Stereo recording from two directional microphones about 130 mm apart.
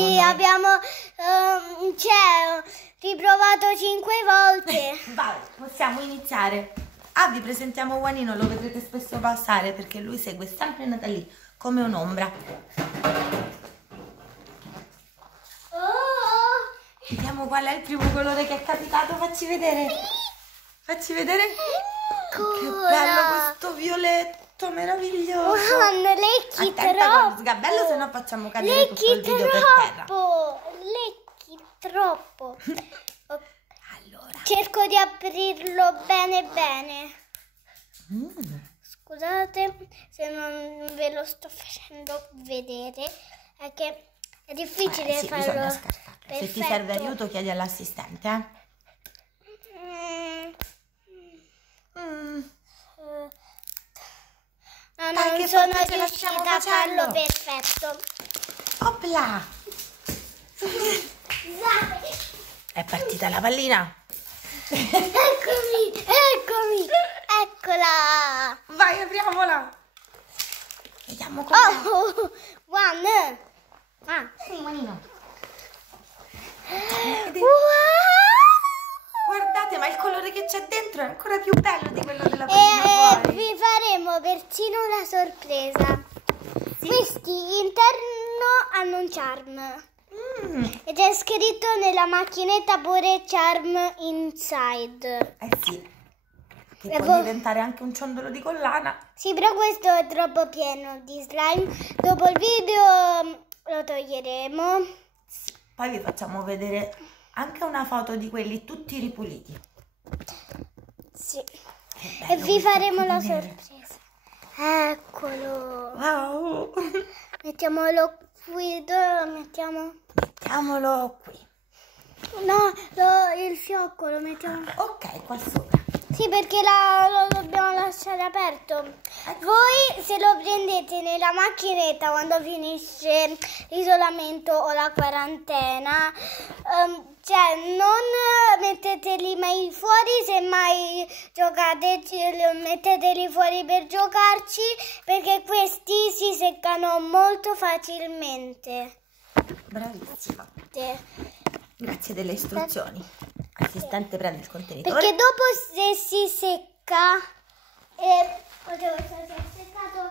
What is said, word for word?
Sì, abbiamo um, cioè, riprovato cinque volte. Vai, possiamo iniziare. Ah, vi presentiamo Juanino, lo vedrete spesso passare perché lui segue sempre Natalie come un'ombra. Oh. Vediamo qual è il primo colore che è capitato, facci vedere. Facci vedere. Ecco. Che bello questo violetto, meraviglioso. Mamma, lecchi troppo. Sgabello, se no facciamo cadere lecchi tutto il video troppo. Per terra. Lecchi troppo. Allora. Cerco di aprirlo bene bene. Mm. Scusate se non ve lo sto facendo vedere, è che è difficile eh, sì, farlo. Se ti serve aiuto chiedi all'assistente. Eh? Mm. Mm. No, non Dai, sono riuscita a farlo perfetto. Opla! È partita la pallina. Eccomi, eccomi, eccola. Vai, apriamola. Vediamo come. Oh, one. Ah, sì, Juanino. Wow. Guardate, ma il colore che c'è dentro è ancora più bello di quello della pallina. E vi faremo persino una sorpresa. Sì. Questi interno hanno un charm. Mm. Ed è scritto nella macchinetta pure charm inside. Eh sì. Che e può diventare anche un ciondolo di collana. Sì, però questo è troppo pieno di slime. Dopo il video lo toglieremo. Poi vi facciamo vedere anche una foto di quelli tutti ripuliti. Sì. E vi faremo la sorpresa. Eccolo. Wow. Mettiamolo qui. Dove lo mettiamo? Mettiamolo qui. No, lo, il fiocco lo mettiamo. Ah, ok, qua sopra. Sì, perché la, lo dobbiamo lasciare aperto. Ecco. Voi se lo prendete nella macchinetta quando finisce l'isolamento o la quarantena, um, cioè non metteteli mai fuori, se mai giocate metteteli fuori per giocarci, perché questi si seccano molto facilmente. Bravissima. Grazie delle istruzioni. L'assistente prende il contenitore. Perché dopo se si secca, eh, potevo essere seccato.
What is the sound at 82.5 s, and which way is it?
A child's voice, 30° left (ahead or behind).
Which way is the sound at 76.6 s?
20° left (ahead or behind).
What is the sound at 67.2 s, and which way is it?
Child singing, 5° left (ahead or behind).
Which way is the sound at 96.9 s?
30° left (ahead or behind).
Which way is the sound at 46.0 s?
10° left (ahead or behind).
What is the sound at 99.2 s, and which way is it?
A child's voice, 25° left (ahead or behind).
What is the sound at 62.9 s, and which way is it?
Speech, 30° left (ahead or behind).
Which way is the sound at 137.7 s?
15° left (ahead or behind).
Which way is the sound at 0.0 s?
15° left (ahead or behind).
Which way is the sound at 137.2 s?
15° left (ahead or behind).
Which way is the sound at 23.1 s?
Centre (ahead or behind).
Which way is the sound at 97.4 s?
10° left (ahead or behind).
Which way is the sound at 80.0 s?
5° left (ahead or behind).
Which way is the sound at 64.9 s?
10° right (ahead or behind).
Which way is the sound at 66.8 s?
20° left (ahead or behind).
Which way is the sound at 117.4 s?
25° left (ahead or behind).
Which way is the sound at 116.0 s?
15° left (ahead or behind).